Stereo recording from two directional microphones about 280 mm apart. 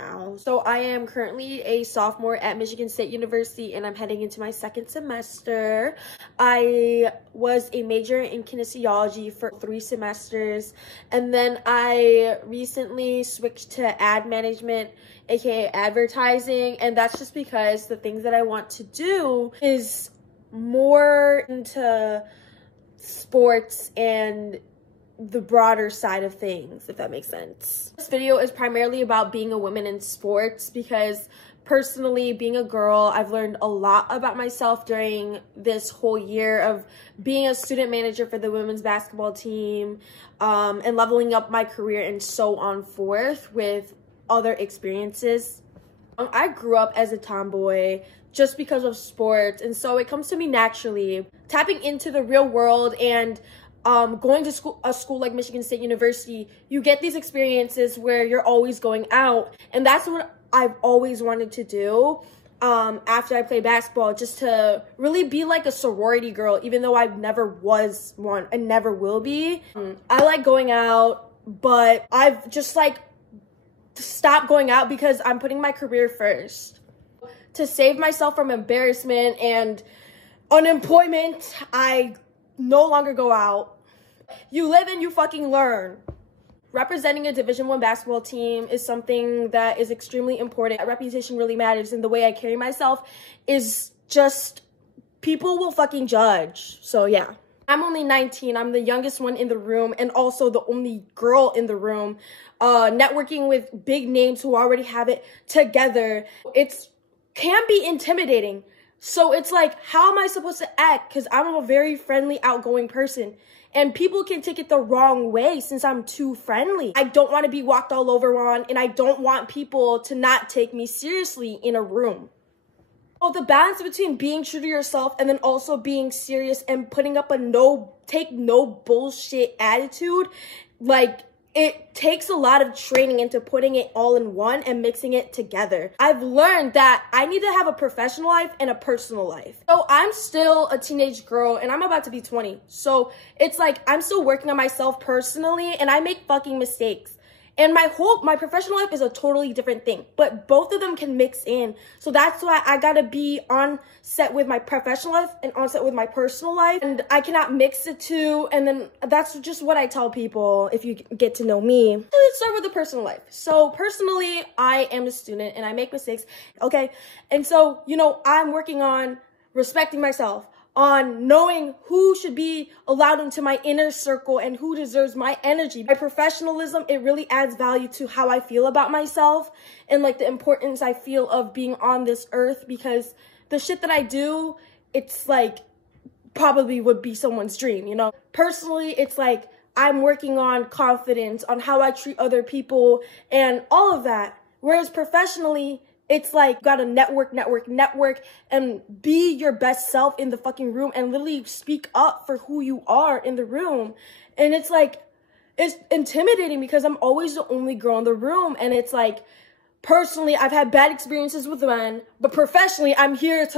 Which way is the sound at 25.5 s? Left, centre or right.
Right.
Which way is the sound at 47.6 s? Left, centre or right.
Right.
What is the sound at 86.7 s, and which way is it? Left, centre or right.
A woman's voice, right.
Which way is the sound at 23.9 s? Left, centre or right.
Right.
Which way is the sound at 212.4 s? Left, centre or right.
Right.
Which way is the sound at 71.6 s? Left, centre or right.
Right.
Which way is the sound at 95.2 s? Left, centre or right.
Right.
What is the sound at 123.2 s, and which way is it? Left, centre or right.
A woman's voice, right.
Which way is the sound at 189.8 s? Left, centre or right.
Right.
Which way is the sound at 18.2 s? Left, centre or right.
Right.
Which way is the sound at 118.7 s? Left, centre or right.
Right.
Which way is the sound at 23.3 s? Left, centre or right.
Right.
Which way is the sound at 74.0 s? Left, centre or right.
Right.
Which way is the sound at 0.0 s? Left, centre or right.
Right.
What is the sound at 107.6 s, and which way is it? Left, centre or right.
A woman's voice, right.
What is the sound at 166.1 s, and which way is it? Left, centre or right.
A woman's voice, right.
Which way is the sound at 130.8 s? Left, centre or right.
Right.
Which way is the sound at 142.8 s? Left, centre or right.
Right.